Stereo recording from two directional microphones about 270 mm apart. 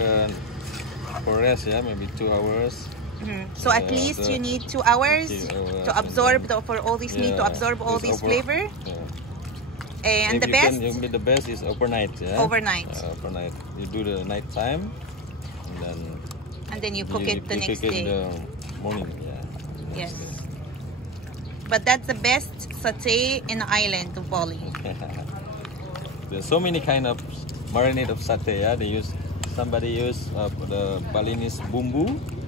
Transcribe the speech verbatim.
Uh, for rest, yeah, maybe two hours. Mm-hmm. So uh, at least the, you need two hours uh, to absorb the, for all this yeah, meat to absorb all this over, flavor. Yeah. And if the best, can, the best is overnight. Yeah? Overnight. Uh, overnight. You do the night time, and then and then you cook you, it the you next cook day. It in the morning. Yeah. Yes. Day. But that's the best satay in the island of Bali. There's so many kind of marinade of satay. Yeah, they use. Somebody use uh, the Balinese bumbu.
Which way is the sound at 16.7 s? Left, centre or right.
Centre.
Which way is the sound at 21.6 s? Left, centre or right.
Centre.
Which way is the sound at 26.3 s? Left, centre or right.
Left.